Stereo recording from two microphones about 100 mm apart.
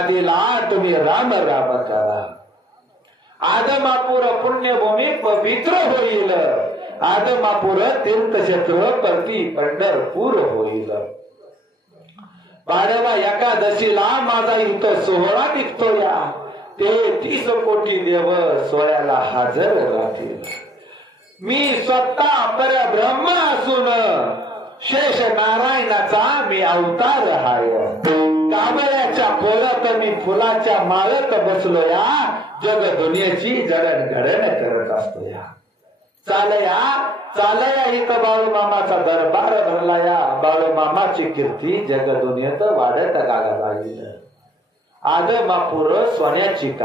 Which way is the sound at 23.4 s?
50° right (ahead or behind).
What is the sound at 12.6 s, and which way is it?
A man's voice, 50° right (ahead or behind).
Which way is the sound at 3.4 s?
50° right (ahead or behind).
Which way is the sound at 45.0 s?
50° right (ahead or behind).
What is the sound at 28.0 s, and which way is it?
Music, 45° right (ahead or behind).